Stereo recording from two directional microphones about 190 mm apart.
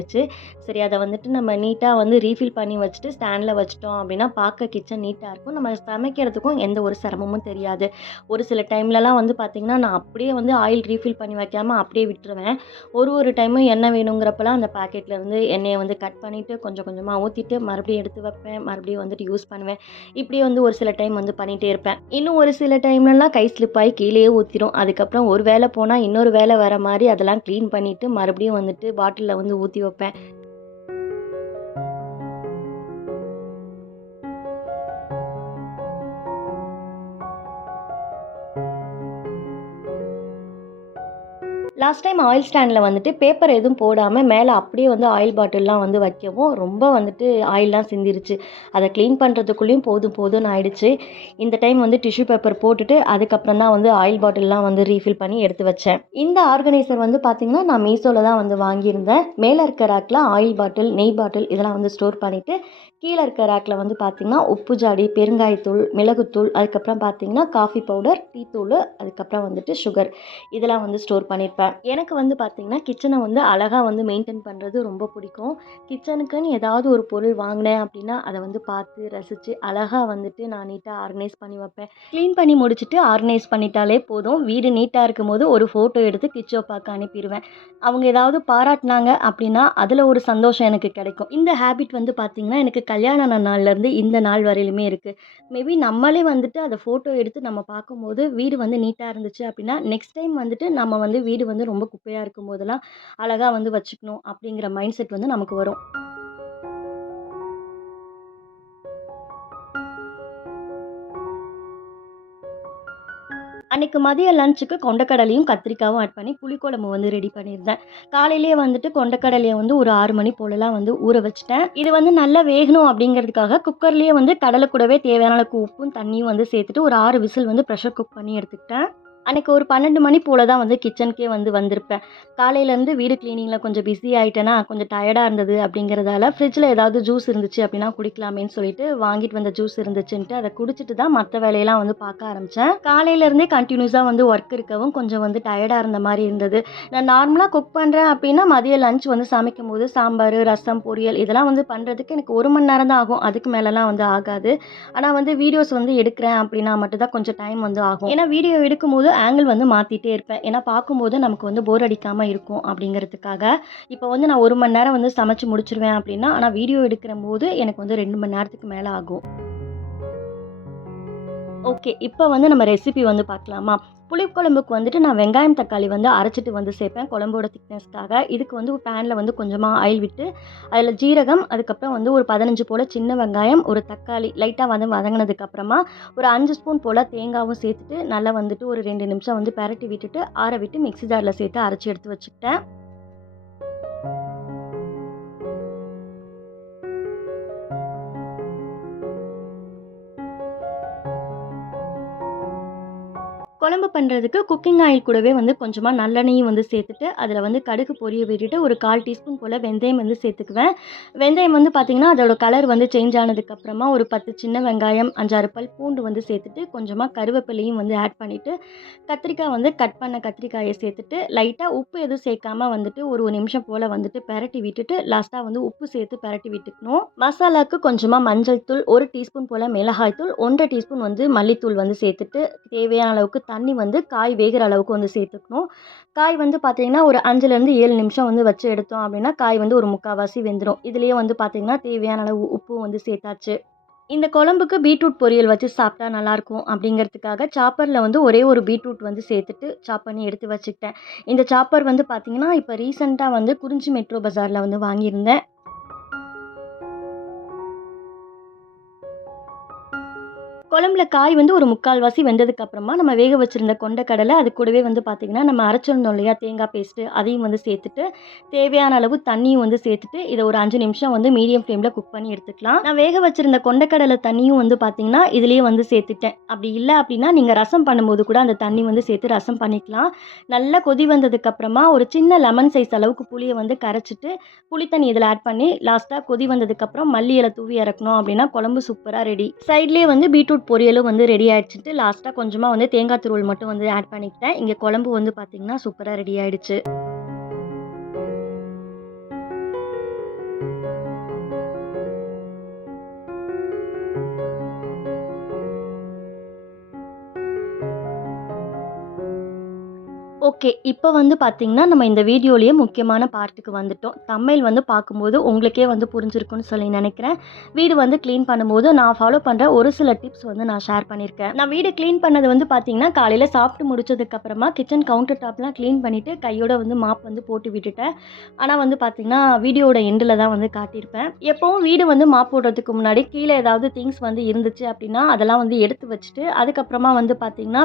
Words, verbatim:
ஆயிடுச்சு. சரி அதை வந்துட்டு நம்ம நீட்டாக வந்து ரீஃபில் பண்ணி வச்சுட்டு ஸ்டாண்டில் வச்சிட்டோம் அப்படின்னா பார்க்க கிச்சன் நீட்டாக இருக்கும். நம்ம சமைக்கிறதுக்கும் எந்த ஒரு சிரமமும் தெரியாது. ஒரு சில டைம்லலாம் வந்து பார்த்திங்கன்னா நான் அப்படியே வந்து ஆயில் ரீஃபில் பண்ணி வைக்காமல் அப்படியே விட்டுருவேன். ஒரு ஒரு டைமும் எண்ணெய் வேணுங்கிறப்பெல்லாம் அந்த பாக்கெட்லேருந்து எண்ணெயை வந்து கட் பண்ணிவிட்டு கொஞ்சம் கொஞ்சமாக ஊற்றிட்டு மறுபடியும் எடுத்து வைப்பேன், மறுபடியும் வந்துட்டு யூஸ் பண்ணுவேன். இப்படியே வந்து ஒரு சில டைம் வந்து பண்ணிகிட்டே இருப்பேன். இன்னும் ஒரு சில டைம்லலாம் கை ஸ்லிப் ஆகி கீழே ஊற்றிடும். அதுக்கப்புறம் ஒரு வேலை போனால் இன்னொரு வேலை வர மாதிரி அதெல்லாம் க்ளீன் பண்ணிவிட்டு மறுபடியும் வந்துட்டு பாட்டிலில் வந்து ஊற்றி வைப்பேன். லாஸ்ட் டைம் ஆயில் ஸ்டாண்டில் வந்துட்டு பேப்பர் எதுவும் போடாமல் மேலே அப்படியே வந்து ஆயில் பாட்டில்லாம் வந்து வைக்கவும் ரொம்ப வந்துட்டு ஆயிலெலாம் சிந்திருச்சு. அதை க்ளீன் பண்ணுறதுக்குள்ளேயும் போதும் போதும்னு ஆயிடுச்சு. இந்த டைம் வந்து டிஷ்யூ பேப்பர் போட்டுட்டு அதுக்கப்புறம் தான் வந்து ஆயில் பாட்டில்லாம் வந்து ரீஃபில் பண்ணி எடுத்து வச்சேன். இந்த ஆர்கனைசர் வந்து பார்த்திங்கன்னா நான் மீஷோவில் தான் வந்து வாங்கியிருந்தேன். மேலே இருக்க ரேக்கில் ஆயில் பாட்டில், நெய் பாட்டில் இதெல்லாம் வந்து ஸ்டோர் பண்ணிவிட்டு கீழே இருக்க ரேக்கில் வந்து பார்த்திங்கன்னா உப்பு ஜாடி, பெருங்காயத்தூள், மிளகுத்தூள், அதுக்கப்புறம் பார்த்திங்கன்னா காஃபி பவுடர், டீ தூள், அதுக்கப்புறம் வந்துட்டு சுகர் இதெல்லாம் வந்து ஸ்டோர் பண்ணியிருப்பேன். எனக்கு வந்து பார்த்திங்கன்னா கிச்சனை வந்து அழகாக வந்து மெயின்டைன் பண்ணுறது ரொம்ப பிடிக்கும். கிச்சனுக்குன்னு ஏதாவது ஒரு பொருள் வாங்கினேன் அப்படின்னா அதை வந்து பார்த்து ரசித்து அழகாக வந்துட்டு நான் நீட்டாக ஆர்கனைஸ் பண்ணி வைப்பேன். க்ளீன் பண்ணி முடிச்சுட்டு ஆர்கனைஸ் பண்ணிட்டாலே போதும். வீடு நீட்டாக இருக்கும் போது ஒரு ஃபோட்டோ எடுத்து கிச்சோ பார்க்க அனுப்பிடுவேன். அவங்க ஏதாவது பாராட்டினாங்க அப்படின்னா அதில் ஒரு சந்தோஷம் எனக்கு கிடைக்கும். இந்த ஹேபிட் வந்து பார்த்திங்கன்னா எனக்கு கல்யாண நாள்லேருந்து இந்த நாள் வரையிலுமே இருக்குது. மேபி நம்மளே வந்துட்டு அதை ஃபோட்டோ எடுத்து நம்ம பார்க்கும்போது வீடு வந்து நீட்டாக இருந்துச்சு அப்படின்னா நெக்ஸ்ட் டைம் வந்துட்டு நம்ம வந்து வீடு வந்து ரொம்ப குப்பையாக இருக்கும் போதெல்லாம் அழகாக வந்து வச்சுக்கணும் அப்படிங்கிற மைண்ட் செட் வந்து நமக்கு வரும். அன்றைக்கி மதிய லஞ்சுக்கு கொண்டக்கடலையும் கத்திரிக்காவும் ஆட் பண்ணி புளிக்குழம்பு வந்து ரெடி பண்ணியிருந்தேன். காலையிலேயே வந்துட்டு கொண்டக்கடலையை வந்து ஒரு ஆறு மணி போலலாம் வந்து ஊற வச்சுட்டேன். இது வந்து நல்லா வேகணும் அப்படிங்கிறதுக்காக குக்கர்லேயே வந்து கடலை கூடவே தேவையான அளவுக்கு உப்பும் தண்ணியும் வந்து சேர்த்துட்டு ஒரு ஆறு விசில் வந்து ப்ரெஷர் குக் பண்ணி எடுத்துக்கிட்டேன். அன்றைக்கி ஒரு பன்னெண்டு மணி போல் தான் வந்து கிச்சனுக்கே வந்து வந்திருப்பேன். காலையிலேருந்து வீடு க்ளீனிங்கில் கொஞ்சம் பிஸி ஆகிட்டேன்னா கொஞ்சம் டயர்டாக இருந்தது அப்படிங்கிறதால ஃப்ரிட்ஜில் ஏதாவது ஜூஸ் இருந்துச்சு அப்படின்னா குடிக்கலாமேன்னு சொல்லிட்டு வாங்கிட்டு வந்த ஜூஸ் இருந்துச்சுன்ட்டு அதை குடிச்சிட்டு தான் மற்ற வேலையெல்லாம் வந்து பார்க்க ஆரம்பித்தேன். காலையிலேருந்தே கண்டினியூஸாக வந்து ஒர்க் இருக்கவும் கொஞ்சம் வந்து டயர்டாக இருந்த மாதிரி இருந்தது. நான் நார்மலாக குக் பண்ணுறேன் அப்படின்னா மதிய லஞ்ச் வந்து சமைக்கும் போது சாம்பார், ரசம், பொரியல் இதெல்லாம் வந்து பண்ணுறதுக்கு எனக்கு ஒரு மணி நேரம் தான் ஆகும். அதுக்கு மேலெலாம் வந்து ஆகாது. ஆனால் வந்து வீடியோஸ் வந்து எடுக்கிறேன் அப்படின்னா மட்டும்தான் கொஞ்சம் டைம் வந்து ஆகும். ஏன்னா வீடியோ எடுக்கும்போது ஆங்கிள் வந்து மாற்றிட்டே இருப்பேன். ஏன்னா பார்க்கும்போது நமக்கு வந்து போர் அடிக்காமல் இருக்கும் அப்படிங்கிறதுக்காக. இப்போ வந்து நான் ஒரு மணி நேரம் வந்து சமைச்சு முடிச்சிருவேன் அப்படின்னா, ஆனால் வீடியோ எடுக்கிற போது எனக்கு வந்து ரெண்டு மணி நேரத்துக்கு மேலே ஆகும். ஓகே, இப்போ வந்து நம்ம ரெசிபி வந்து பார்க்கலாமா? புளிக்குழம்புக்கு வந்துட்டு நான் வெங்காயம் தக்காளி வந்து அரைச்சிட்டு வந்து சேர்ப்பேன் குழம்போட திக்னஸ்க்காக. இதுக்கு வந்து ஒரு பேனில் வந்து கொஞ்சமாக ஆயில் விட்டு அதில் ஜீரகம், அதுக்கப்புறம் வந்து ஒரு பதினஞ்சு போல் சின்ன வெங்காயம், ஒரு தக்காளி லைட்டாக வந்து வதங்கினதுக்கப்புறமா ஒரு அஞ்சு ஸ்பூன் போல் தேங்காவும் சேர்த்துட்டு நல்லா வந்துட்டு ஒரு ரெண்டு நிமிஷம் வந்து பரட்டி விட்டுட்டு ஆற விட்டு மிக்ஸி ஜாரில் சேர்த்து அரைச்சி எடுத்து வச்சுக்கிட்டேன். குழம்பு பண்ணுறதுக்கு குக்கிங் ஆயில் கூடவே வந்து கொஞ்சமாக நல்லெண்ணையும் வந்து சேர்த்துட்டு அதில் வந்து கடுகு பொரிய விட்டுட்டு ஒரு கால் டீஸ்பூன் போல் வெந்தயம் வந்து சேர்த்துக்குவேன். வெந்தயம் வந்து பார்த்திங்கன்னா அதோட கலர் வந்து சேஞ்ச் ஆனதுக்கப்புறமா ஒரு பத்து சின்ன வெங்காயம், அஞ்சாறு பல் பூண்டு வந்து சேர்த்துட்டு கொஞ்சமாக கருவேப்பிலையும் வந்து ஆட் பண்ணிவிட்டு கத்திரிக்காய் வந்து கட் பண்ண கத்திரிக்காயை சேர்த்துட்டு லைட்டாக உப்பு எதுவும் சேர்க்காமல் வந்துட்டு ஒரு ஒரு நிமிஷம் போல் வந்துட்டு பரட்டி விட்டுட்டு லாஸ்ட்டாக வந்து உப்பு சேர்த்து பரட்டி விட்டுக்கணும். மசாலாவுக்கு கொஞ்சமாக மஞ்சள் தூள், ஒரு டீஸ்பூன் போல் மிளகாய் தூள், ஒன்றரை டீஸ்பூன் வந்து மல்லித்தூள் வந்து சேர்த்துட்டு தேவையான அளவுக்கு தண்ணி வந்து காய் வேகிற அளவுக்கு வந்து சேர்த்துக்கணும். காய் வந்து பார்த்தீங்கன்னா ஒரு அஞ்சுலேருந்து ஏழு நிமிஷம் வந்து வச்சு எடுத்தோம் அப்படின்னா காய் வந்து ஒரு முக்கால்வாசி வெந்துடும். இதுலேயே வந்து பார்த்தீங்கன்னா தேவையான அளவு உப்பு வந்து சேர்த்தாச்சு. இந்த குழம்புக்கு பீட்ரூட் பொரியல் வச்சு சாப்பிட்டா நல்லாயிருக்கும் அப்படிங்கிறதுக்காக சாப்பரில் வந்து ஒரே ஒரு பீட்ரூட் வந்து சேர்த்துட்டு சாப் பண்ணி எடுத்து வச்சுக்கிட்டேன். இந்த சாப்பர் வந்து பார்த்தீங்கன்னா இப்போ ரீசெண்டாக வந்து குறிஞ்சி மெட்ரோ பஜாரில் வந்து வாங்கியிருந்தேன். குழம்புல காய் வந்து ஒரு முக்கால்வாசி வெந்ததுக்கப்புறமா நம்ம வேக வச்சுருந்த கொண்டக்கடலை, அது கூடவே வந்து பார்த்திங்கன்னா நம்ம அரைச்சிருந்தோம் இல்லையா தேங்காய் பேஸ்ட்டு, அதையும் வந்து சேர்த்துட்டு தேவையான அளவு தண்ணியும் வந்து சேர்த்துட்டு இதை ஒரு அஞ்சு நிமிஷம் வந்து மீடியம் ஃப்ளேமில் குக் பண்ணி எடுத்துக்கலாம். நான் வேக வச்சுருந்த கொண்டக்கடலை தண்ணியும் வந்து பார்த்திங்கன்னா இதுலேயே வந்து சேர்த்துட்டேன். அப்படி இல்லை அப்படின்னா நீங்கள் ரசம் பண்ணும்போது கூட அந்த தண்ணி வந்து சேர்த்து ரசம் பண்ணிக்கலாம். நல்லா கொதி வந்ததுக்கப்புறமா ஒரு சின்ன லெமன் சைஸ் அளவுக்கு புளியை வந்து கரைச்சிட்டு புளித்தண்ணி இதில் ஆட் பண்ணி லாஸ்ட்டாக கொதி வந்ததுக்கப்புறம் மல்லி இலை தூவி இறக்கணும் அப்படின்னா குழம்பு சூப்பராக ரெடி. சைட்லேயே வந்து பீட்ரூட் பொரியலும் வந்து ரெடி ஆகிடுச்சுட்டு லாஸ்ட்டாக கொஞ்சமாக வந்து தேங்காய் துருவல் மட்டும் வந்து ஆட் பண்ணிக்கிட்டேன். இங்கே குழம்பு வந்து பார்த்திங்கன்னா சூப்பராக ரெடி ஆகிடுச்சு. ஓகே, இப்போ வந்து பார்த்திங்கன்னா நம்ம இந்த வீடியோலேயே முக்கியமான பார்ட்டுக்கு வந்துட்டோம். தம்ப்நெயில் வந்து பார்க்கும்போது உங்களுக்கே வந்து புரிஞ்சிருக்குன்னு சொல்லி நினைக்கிறேன். வீடு வந்து க்ளீன் பண்ணும்போது நான் ஃபாலோ பண்ணுற ஒரு சில டிப்ஸ் வந்து நான் ஷேர் பண்ணியிருக்கேன். நான் வீடு க்ளீன் பண்ணது வந்து பார்த்திங்கன்னா காலையில் சாப்பிட்டு முடிச்சதுக்கப்புறமா கிச்சன் கவுண்டர் டாப்லாம் க்ளீன் பண்ணிவிட்டு கையோட வந்து மாப் வந்து போட்டு விட்டுட்டேன். ஆனால் வந்து பார்த்திங்கன்னா வீடியோட எண்டில் தான் வந்து காட்டியிருப்பேன். எப்போவும் வீடு வந்து மாப் போடுறதுக்கு முன்னாடி கீழே ஏதாவது திங்ஸ் வந்து இருந்துச்சு அப்படின்னா அதெல்லாம் வந்து எடுத்து வச்சுட்டு அதுக்கப்புறமா வந்து பார்த்திங்கன்னா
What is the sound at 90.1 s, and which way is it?
Speech, 30° left (ahead or behind).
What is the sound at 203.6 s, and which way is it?
Speech, 35° left (ahead or behind).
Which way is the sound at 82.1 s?
35° left (ahead or behind).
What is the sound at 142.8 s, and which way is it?
A woman's voice, 30° left (ahead or behind).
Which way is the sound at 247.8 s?
20° left (ahead or behind).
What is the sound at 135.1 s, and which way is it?
A woman's voice, 25° left (ahead or behind).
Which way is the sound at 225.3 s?
25° left (ahead or behind).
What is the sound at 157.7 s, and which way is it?
Speech, 20° left (ahead or behind).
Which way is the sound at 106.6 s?
Centre (ahead or behind).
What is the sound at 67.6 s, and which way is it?
A woman's voice, 25° left (ahead or behind).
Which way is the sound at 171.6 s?
35° left (ahead or behind).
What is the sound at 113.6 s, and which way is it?
Speech, 35° left (ahead or behind).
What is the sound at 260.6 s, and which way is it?
A woman's voice, 30° left (ahead or behind).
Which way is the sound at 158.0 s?
35° left (ahead or behind).